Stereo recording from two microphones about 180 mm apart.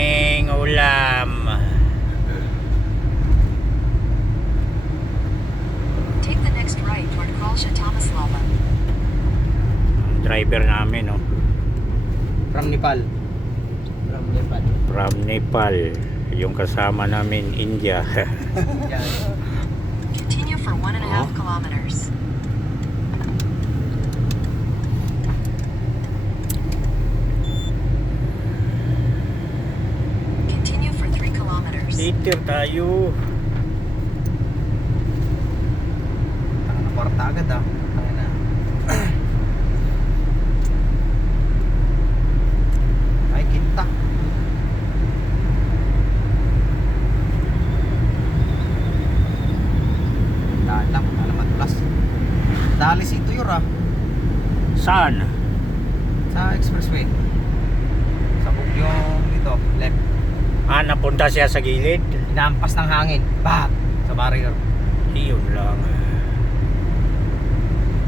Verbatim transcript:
ulam. Take the next right toward Kralsha Tomislava. Driver namin, no? From Nepal. From Nepal. From Nepal. Yung kasama namin, India. Continue for one and a half kilometers. Later tayo. Tanga na kwarta agad ah. Tanga na. Ay kita. Dalam, alamat plus. Dalis ito yun ah. Saan? Sa expressway. Sa bugyong dito, left. Ah, napunta siya sa gilid. Inampas ng hangin. Bah! Sa barrier. Iyon lang.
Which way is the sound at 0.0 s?
Centre (ahead or behind).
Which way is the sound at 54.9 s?
Centre (ahead or behind).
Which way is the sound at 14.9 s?
15° left (ahead or behind).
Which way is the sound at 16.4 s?
15° left (ahead or behind).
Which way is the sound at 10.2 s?
5° left (ahead or behind).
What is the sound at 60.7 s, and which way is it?
Speech, centre (ahead or behind).